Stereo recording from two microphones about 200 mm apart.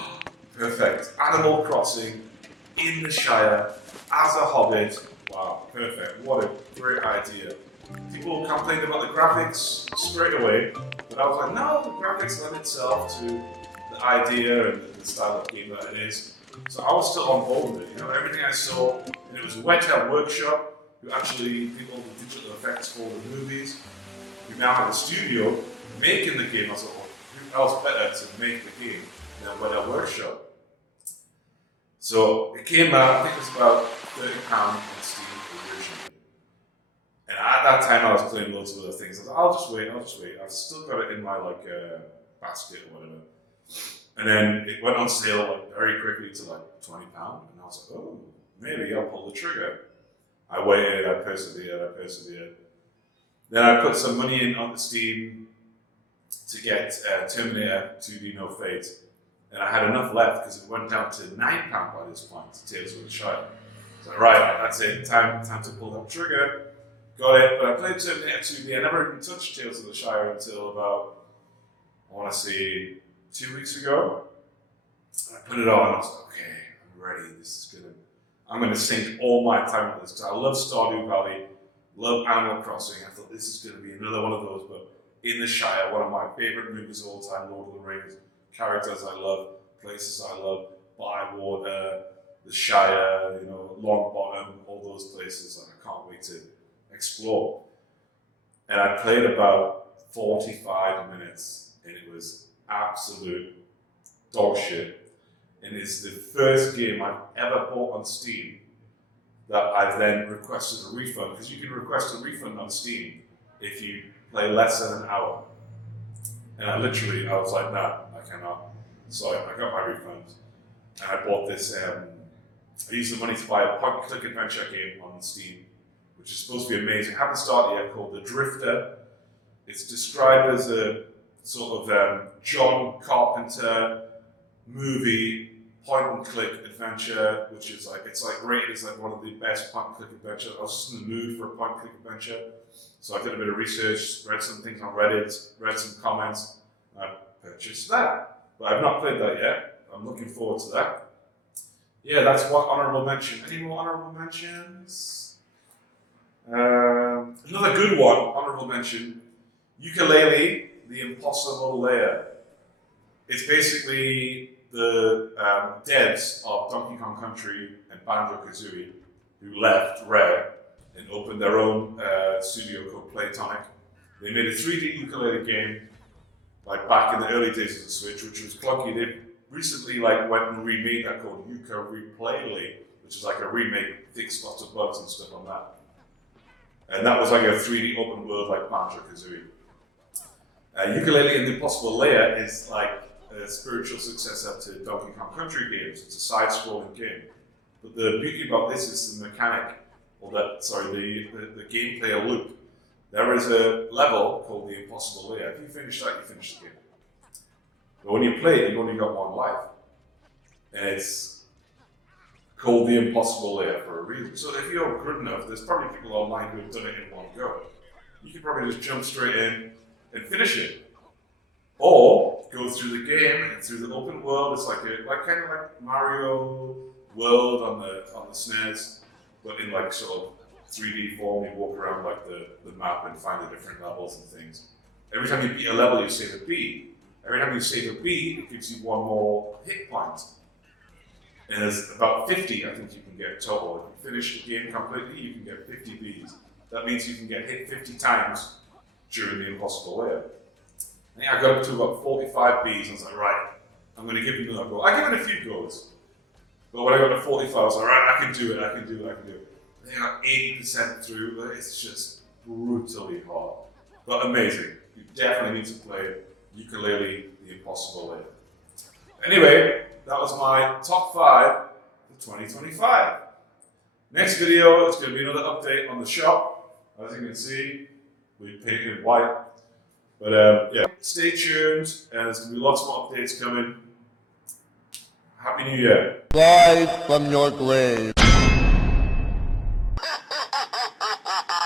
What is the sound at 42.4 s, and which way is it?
A man's voice, 15° right (ahead or behind).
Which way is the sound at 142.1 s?
20° right (ahead or behind).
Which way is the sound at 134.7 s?
15° right (ahead or behind).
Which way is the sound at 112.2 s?
20° right (ahead or behind).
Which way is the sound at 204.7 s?
15° right (ahead or behind).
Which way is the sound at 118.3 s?
15° right (ahead or behind).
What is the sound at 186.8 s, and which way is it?
A man's voice, 15° right (ahead or behind).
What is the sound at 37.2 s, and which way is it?
A man's voice, 15° right (ahead or behind).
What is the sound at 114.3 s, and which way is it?
A man's voice, 15° right (ahead or behind).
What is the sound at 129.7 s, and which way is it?
A man's voice, 20° right (ahead or behind).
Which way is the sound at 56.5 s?
15° right (ahead or behind).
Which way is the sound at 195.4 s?
15° right (ahead or behind).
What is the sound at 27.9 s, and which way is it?
Speech, centre (ahead or behind).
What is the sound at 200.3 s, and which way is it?
A man's voice, 20° right (ahead or behind).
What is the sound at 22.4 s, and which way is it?
Speech, centre (ahead or behind).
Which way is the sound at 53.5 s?
15° right (ahead or behind).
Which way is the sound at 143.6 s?
20° right (ahead or behind).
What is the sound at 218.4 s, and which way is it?
A man's voice, 15° right (ahead or behind).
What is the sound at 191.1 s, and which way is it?
A man's voice, 15° right (ahead or behind).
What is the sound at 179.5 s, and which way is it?
A man's voice, 15° right (ahead or behind).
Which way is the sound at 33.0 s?
Centre (ahead or behind).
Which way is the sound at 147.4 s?
20° right (ahead or behind).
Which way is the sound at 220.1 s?
15° right (ahead or behind).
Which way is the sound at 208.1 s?
15° right (ahead or behind).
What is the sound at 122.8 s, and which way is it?
A man's voice, 20° right (ahead or behind).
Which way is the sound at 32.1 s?
15° right (ahead or behind).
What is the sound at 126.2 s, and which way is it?
A man's voice, 20° right (ahead or behind).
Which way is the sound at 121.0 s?
15° right (ahead or behind).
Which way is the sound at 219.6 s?
Centre (ahead or behind).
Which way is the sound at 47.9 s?
15° right (ahead or behind).